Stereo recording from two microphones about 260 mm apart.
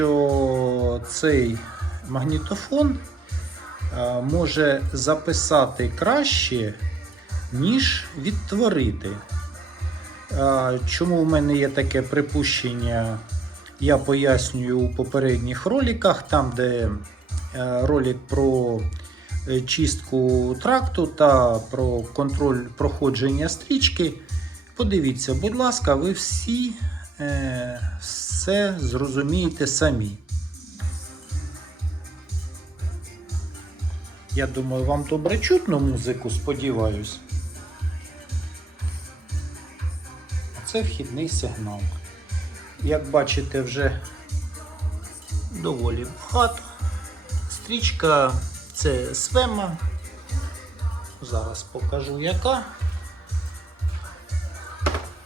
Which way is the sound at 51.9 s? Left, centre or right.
Right.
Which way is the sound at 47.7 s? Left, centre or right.
Centre.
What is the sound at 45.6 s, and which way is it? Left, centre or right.
A man's voice, centre.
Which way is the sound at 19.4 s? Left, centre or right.
Centre.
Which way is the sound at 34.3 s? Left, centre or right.
Centre.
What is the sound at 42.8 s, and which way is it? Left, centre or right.
A man's voice, centre.